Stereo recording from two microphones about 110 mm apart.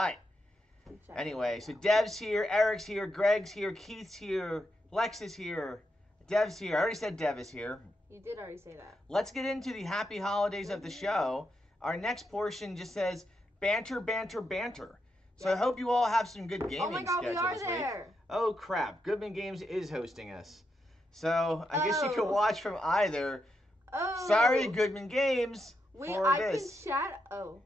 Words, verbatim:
Hi. Anyway, so Dev's here, Eric's here, Greg's here, Keith's here, Lex is here, Dev's here. I already said Dev is here. You did already say that. Let's get into the happy holidays of the show. Our next portion just says banter, banter, banter. So yeah. I hope you all have some good gaming oh my God, schedule we are this there. week. Oh crap, Goodman Games is hosting us. So I oh. guess you can watch from either. Oh. Sorry, Goodman Games. Wait, for I this. can chat. Oh.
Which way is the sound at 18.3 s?
Centre (ahead or behind).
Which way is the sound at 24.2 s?
Centre (ahead or behind).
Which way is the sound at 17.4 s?
30° right (ahead or behind).